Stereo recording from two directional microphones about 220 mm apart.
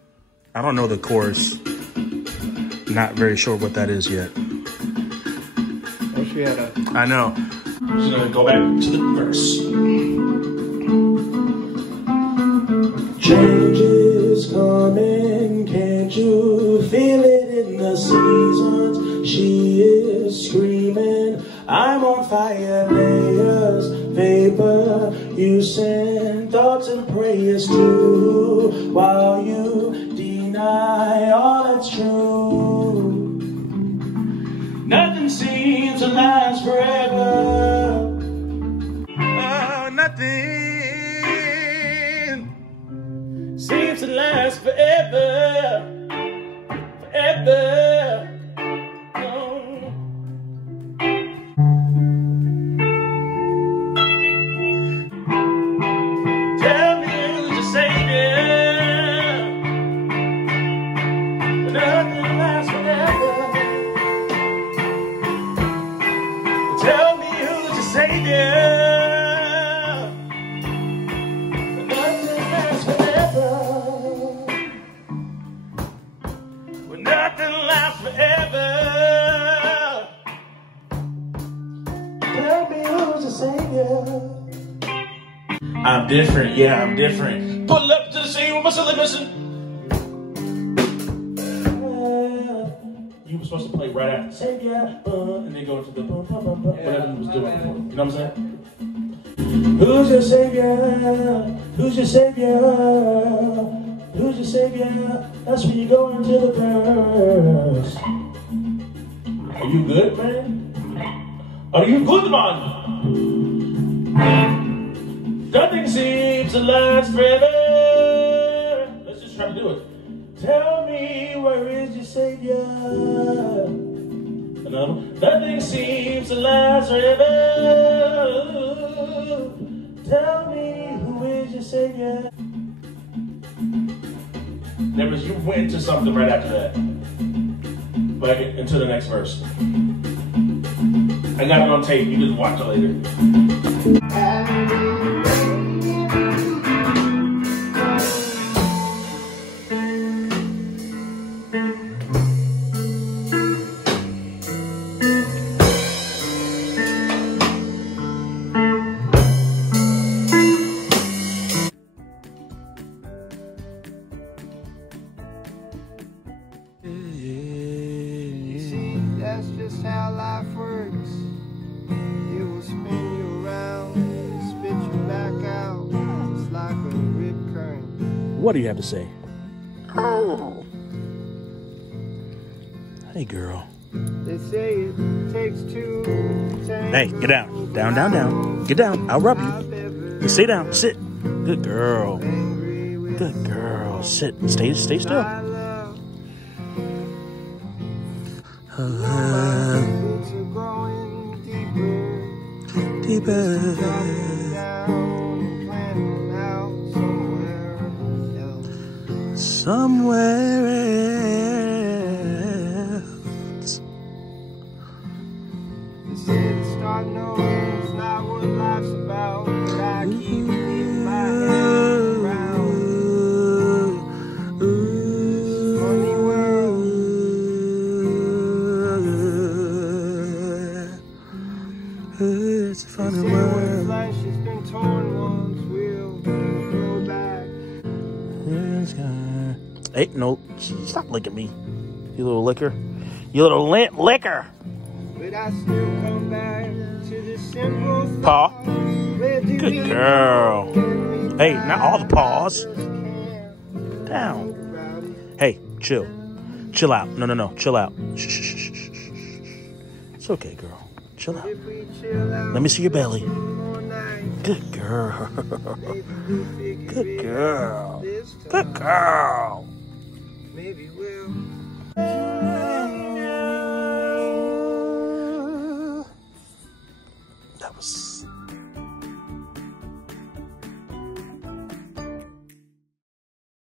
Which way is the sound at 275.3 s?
15° right (ahead or behind).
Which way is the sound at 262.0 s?
Centre (ahead or behind).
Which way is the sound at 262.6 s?
10° right (ahead or behind).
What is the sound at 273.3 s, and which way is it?
Music, 5° left (ahead or behind).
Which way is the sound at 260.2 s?
10° right (ahead or behind).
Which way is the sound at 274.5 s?
Centre (ahead or behind).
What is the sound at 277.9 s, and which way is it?
Music, centre (ahead or behind).